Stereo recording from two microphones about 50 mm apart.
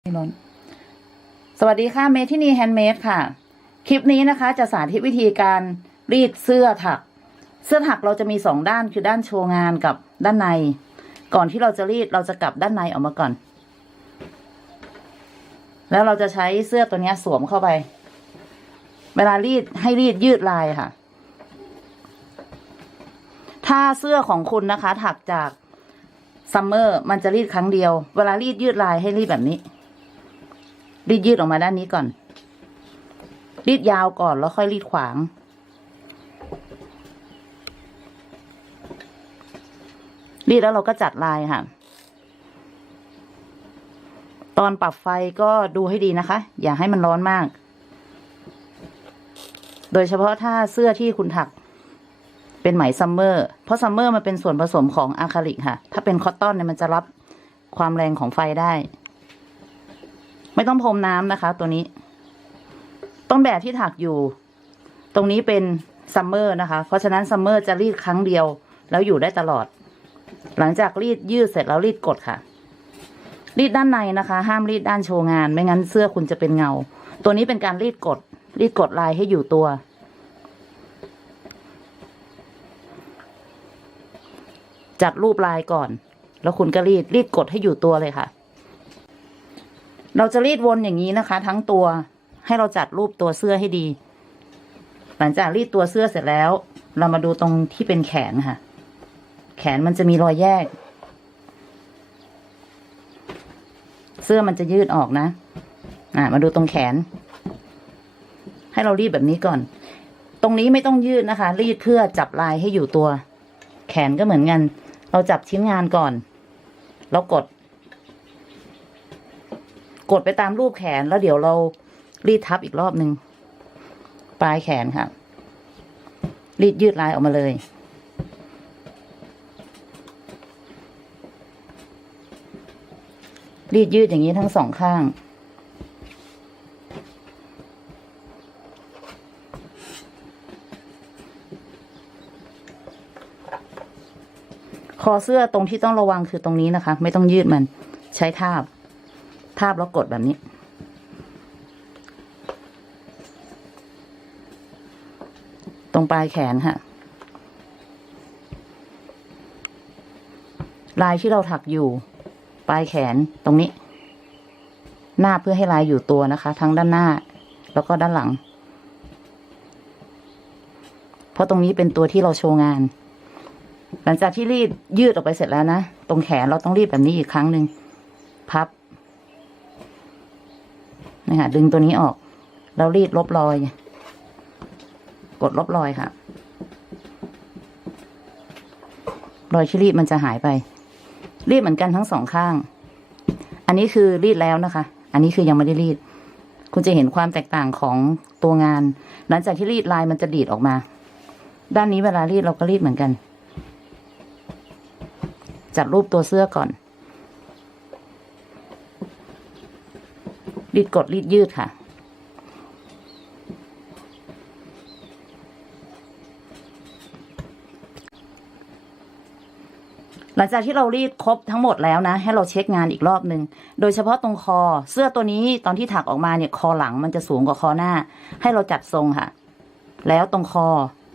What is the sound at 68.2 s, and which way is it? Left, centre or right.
A woman's voice, centre.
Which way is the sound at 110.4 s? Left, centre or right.
Centre.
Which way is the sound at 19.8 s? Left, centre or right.
Centre.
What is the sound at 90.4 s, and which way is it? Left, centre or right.
A woman's voice, centre.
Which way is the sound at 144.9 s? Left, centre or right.
Right.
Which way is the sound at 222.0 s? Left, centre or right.
Centre.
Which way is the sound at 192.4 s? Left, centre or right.
Right.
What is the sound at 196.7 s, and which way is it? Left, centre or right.
A woman's voice, right.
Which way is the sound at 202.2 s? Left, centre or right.
Right.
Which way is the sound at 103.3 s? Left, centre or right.
Centre.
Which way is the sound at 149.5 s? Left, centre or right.
Right.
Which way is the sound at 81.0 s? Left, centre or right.
Centre.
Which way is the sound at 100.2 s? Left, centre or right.
Centre.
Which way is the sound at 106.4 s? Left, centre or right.
Right.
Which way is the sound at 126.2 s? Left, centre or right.
Centre.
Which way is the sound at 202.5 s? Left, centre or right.
Centre.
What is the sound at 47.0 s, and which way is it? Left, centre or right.
Speech, right.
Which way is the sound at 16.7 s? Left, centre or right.
Right.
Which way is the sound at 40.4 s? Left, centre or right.
Right.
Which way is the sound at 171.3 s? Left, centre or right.
Right.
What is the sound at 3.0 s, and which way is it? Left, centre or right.
A woman's voice, centre.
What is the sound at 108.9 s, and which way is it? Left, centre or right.
Speech, centre.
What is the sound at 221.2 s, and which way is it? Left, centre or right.
Speech, right.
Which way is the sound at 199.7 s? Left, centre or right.
Right.